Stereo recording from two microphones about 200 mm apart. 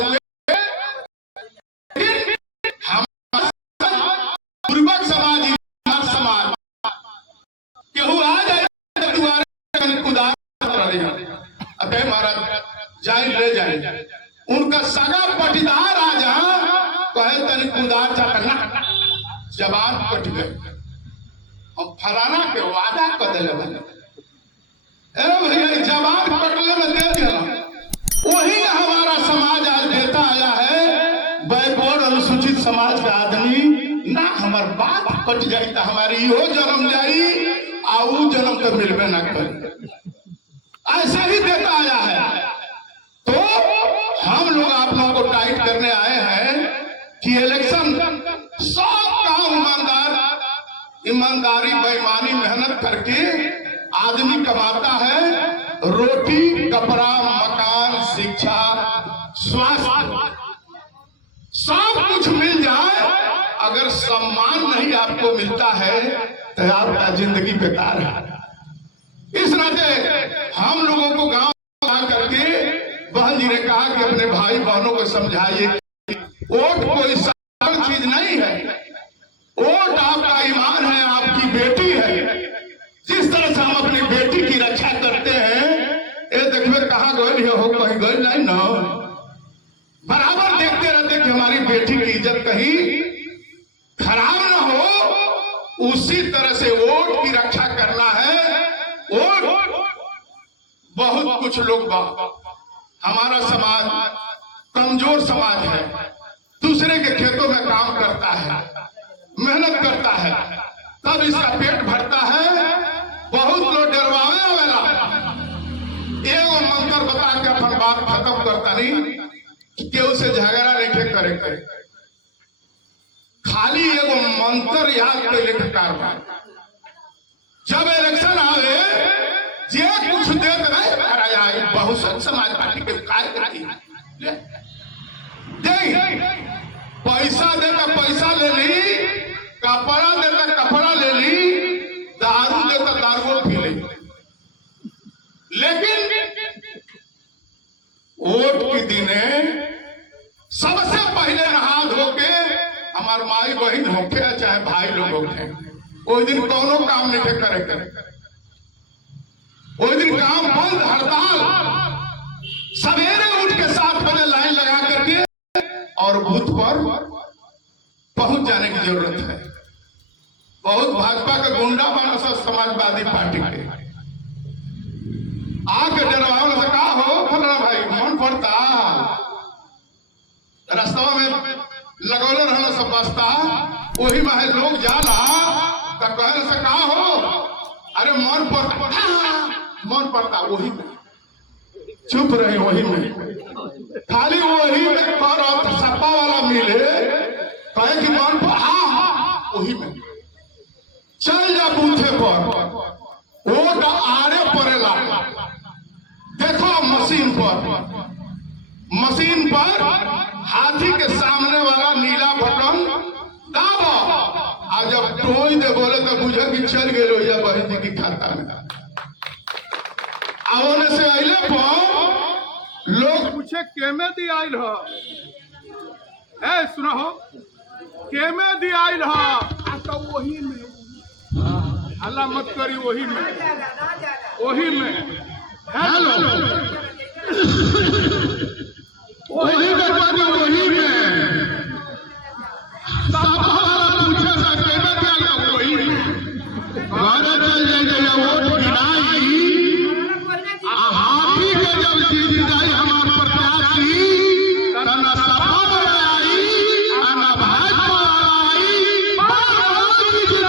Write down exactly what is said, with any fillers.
पूर्वक समाज समाज केहू आ जाए दुआरे कुदार अतः महाराज जाए ले जाए उनका सगा पटीदार आ जा कहे तनी कुदार चाटना जवान कट गए हम फलाना के वादा कर दिले ए भैया जवान कटले में दे दिया वही हमारा समाज आज देता आया है बैकवर्ड अनुसूचित समाज का आदमी ना हमार बात कट जाई तो हमारी हो जन्म जाई आऊ जन्म तो मिलबे ना कर ऐसा ही देता आया है। तो हम लोग आप लोगों को टाइट करने आए हैं कि इलेक्शन सब काम ईमानदार ईमानदारी बेईमानी मेहनत करके आदमी कमाता है रोटी कपड़ा मकान शिक्षा स्वास्थ्य सब कुछ मिल जाए अगर सम्मान नहीं आपको मिलता है तो आपका जिंदगी बेकार है। इस नाते हम लोगों को गांव करके बहन जी ने कहा कि अपने भाई बहनों को समझाइए वोट कोई साधारण चीज नहीं है। वोट आपका ईमान है आपकी बेटी है। जिस तरह से हम अपनी बेटी की रक्षा करते हैं ये देखिए कहाँ गई हो कहीं गई नहीं ना बराबर देखते रहते कि हमारी बेटी की इज्जत कहीं खराब ना हो। उसी तरह से वोट की रक्षा करना है। वोट बहुत कुछ लोग हमारा समाज कमजोर समाज है दूसरे के खेतों में काम करता है मेहनत करता है तब इसका पेट भरता है। बहुत लोग डरवावे वाला एगो मंत्र बता के अपन बात खत्म करता नहीं कि उसे झगड़ा लेके करे करे खाली एगो मंत्र याद कर लेके कारवाई जब इलेक्शन आवे जे कुछ देख रहे कराया बहुजन समाज पार्टी के कार्य करती है पैसा देता पैसा ले ली कपड़ा देता कपड़ा ले ली दारू देता दारू पी ले लेकिन वोट के दिने सबसे पहले नहा धो के हमार माई बहन होके चाहे भाई लोग होके कोई दिन कोनो काम नहीं करे करे कोई दिन काम बंद हड़ताल सवेरे उठ के सात बजे लाइन लगा करके और बूथ पर पहुंच जाने की जरूरत है। बहुत भाजपा का गुंडा बना सा समाजवादी पार्टी के आके डरवाओ से कहा हो फलना भाई मन पड़ता रास्ता में लगौले रहना सब बस्ता वही में लोग जाला तब कहने से कहा हो अरे मन पड़ता मन पड़ता वही में चुप रहे वही में खाली वही में कर सपा वाला मिले कहे कि मन पर हाँ वही में चल जा बूथे पर वोट आरे पड़ेला देखो मशीन पर मशीन पर हाथी के सामने वाला नीला बटन दाबो आ जब टोई दे बोले तो बुझे कि चल गए या बहन जी की खाता में आवने से आइले पर लोग पूछे केमे दी आइल हो ए सुना हो केमे दी आइल हो आ तो वही में हल्ला मत करी वही में वही में हेलो वही में वही में सापा वाला पूछे सा केमे दी आइल वही में बारे चल जाएगा वोट गिराई हाथी के जब जीत जाए हमार प्रत्याशी तना सपा आई आना भाजपा आई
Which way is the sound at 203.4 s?
40° right (ahead or behind).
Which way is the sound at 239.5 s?
25° left (ahead or behind).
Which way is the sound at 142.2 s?
40° right (ahead or behind).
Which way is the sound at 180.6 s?
40° right (ahead or behind).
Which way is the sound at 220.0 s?
40° right (ahead or behind).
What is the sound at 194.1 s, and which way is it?
A man's voice, 40° right (ahead or behind).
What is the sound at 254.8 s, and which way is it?
Music, 20° left (ahead or behind).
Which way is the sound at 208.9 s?
40° right (ahead or behind).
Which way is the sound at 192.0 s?
40° right (ahead or behind).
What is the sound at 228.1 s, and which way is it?
Speech, 5° left (ahead or behind).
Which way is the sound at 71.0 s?
40° right (ahead or behind).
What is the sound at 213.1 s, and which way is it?
Speech, 40° right (ahead or behind).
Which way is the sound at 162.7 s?
40° right (ahead or behind).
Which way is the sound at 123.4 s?
40° right (ahead or behind).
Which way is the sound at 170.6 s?
40° right (ahead or behind).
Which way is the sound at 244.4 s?
25° left (ahead or behind).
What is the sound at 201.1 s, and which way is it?
A man's voice, 40° right (ahead or behind).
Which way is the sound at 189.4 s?
40° right (ahead or behind).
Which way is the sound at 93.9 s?
40° right (ahead or behind).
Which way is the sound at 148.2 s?
40° right (ahead or behind).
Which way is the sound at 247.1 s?
25° left (ahead or behind).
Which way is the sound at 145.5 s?
40° right (ahead or behind).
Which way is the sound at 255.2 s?
25° left (ahead or behind).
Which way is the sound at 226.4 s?
5° left (ahead or behind).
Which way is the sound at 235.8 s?
25° left (ahead or behind).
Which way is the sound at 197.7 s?
40° right (ahead or behind).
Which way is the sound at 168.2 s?
40° right (ahead or behind).